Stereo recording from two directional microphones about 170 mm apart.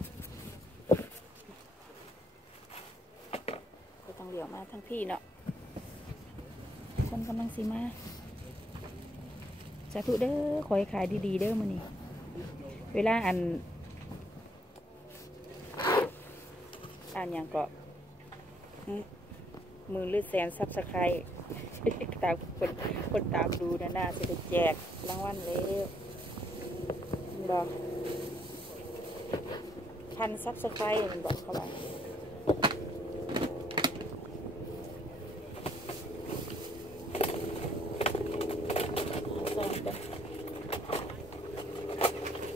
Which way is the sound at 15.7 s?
20° left (ahead or behind).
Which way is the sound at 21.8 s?
10° left (ahead or behind).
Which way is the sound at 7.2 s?
15° left (ahead or behind).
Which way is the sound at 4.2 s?
15° left (ahead or behind).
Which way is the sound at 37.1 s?
35° left (ahead or behind).